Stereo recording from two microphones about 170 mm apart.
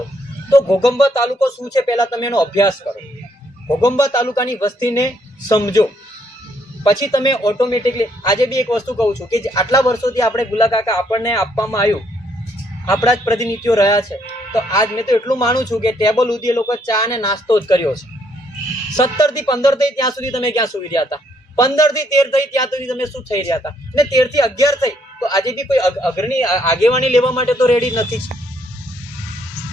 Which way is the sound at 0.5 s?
20° left (ahead or behind).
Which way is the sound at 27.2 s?
35° left (ahead or behind).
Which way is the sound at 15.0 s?
20° left (ahead or behind).